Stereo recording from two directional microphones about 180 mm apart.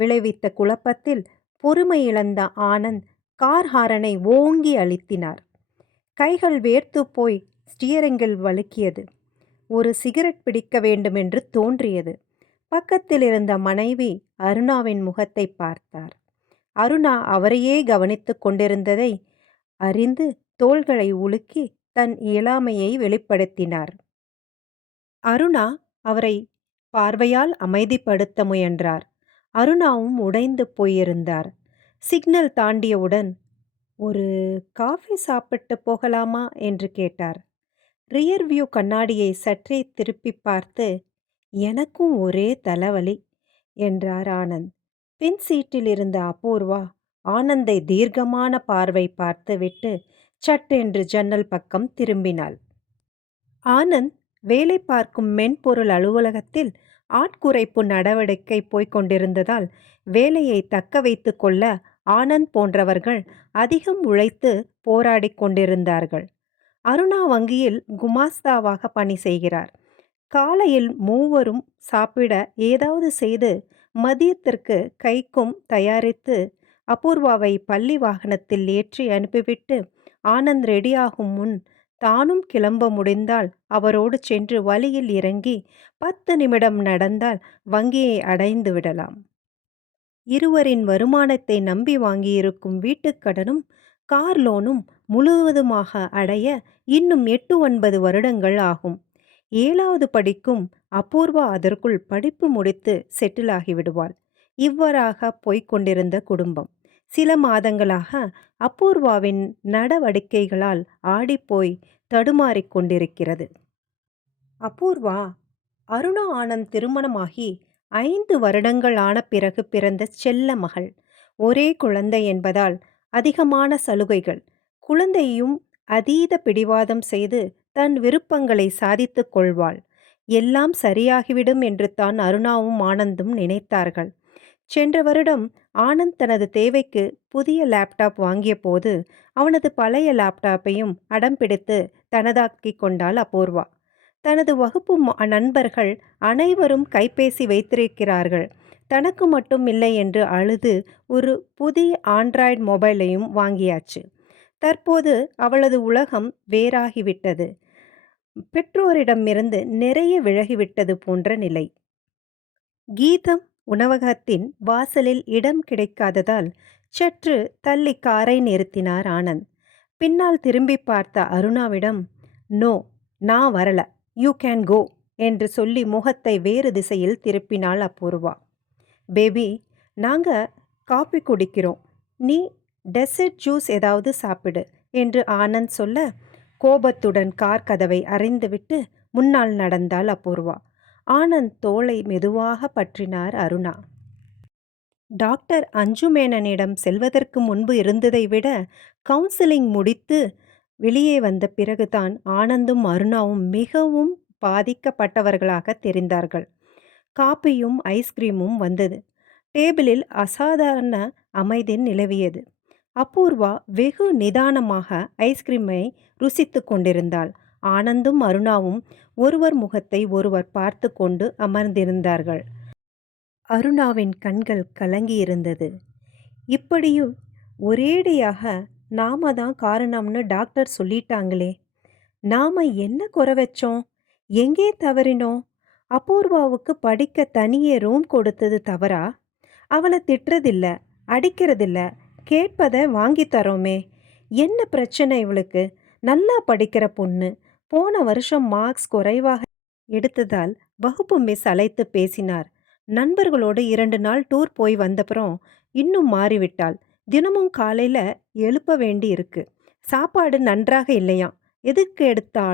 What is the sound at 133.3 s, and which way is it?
A woman's voice, 40° left (ahead or behind).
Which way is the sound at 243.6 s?
35° left (ahead or behind).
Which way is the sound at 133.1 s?
25° left (ahead or behind).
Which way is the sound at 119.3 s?
35° left (ahead or behind).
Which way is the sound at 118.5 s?
40° left (ahead or behind).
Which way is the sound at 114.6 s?
25° left (ahead or behind).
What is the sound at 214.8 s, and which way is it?
A woman's voice, 45° left (ahead or behind).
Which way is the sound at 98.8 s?
30° left (ahead or behind).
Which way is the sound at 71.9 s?
40° left (ahead or behind).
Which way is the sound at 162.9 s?
45° left (ahead or behind).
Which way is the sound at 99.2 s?
45° left (ahead or behind).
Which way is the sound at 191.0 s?
40° left (ahead or behind).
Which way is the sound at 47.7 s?
30° left (ahead or behind).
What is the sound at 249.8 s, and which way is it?
A woman's voice, 50° left (ahead or behind).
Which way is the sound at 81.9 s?
40° left (ahead or behind).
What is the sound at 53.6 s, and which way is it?
A woman's voice, 40° left (ahead or behind).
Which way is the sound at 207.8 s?
45° left (ahead or behind).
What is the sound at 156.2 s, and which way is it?
A woman's voice, 25° left (ahead or behind).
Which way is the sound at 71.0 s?
25° left (ahead or behind).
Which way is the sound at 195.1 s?
45° left (ahead or behind).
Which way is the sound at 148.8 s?
40° left (ahead or behind).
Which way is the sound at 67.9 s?
25° left (ahead or behind).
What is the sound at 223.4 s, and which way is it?
A woman's voice, 45° left (ahead or behind).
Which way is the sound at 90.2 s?
45° left (ahead or behind).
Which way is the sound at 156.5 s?
35° left (ahead or behind).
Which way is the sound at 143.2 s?
40° left (ahead or behind).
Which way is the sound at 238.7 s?
40° left (ahead or behind).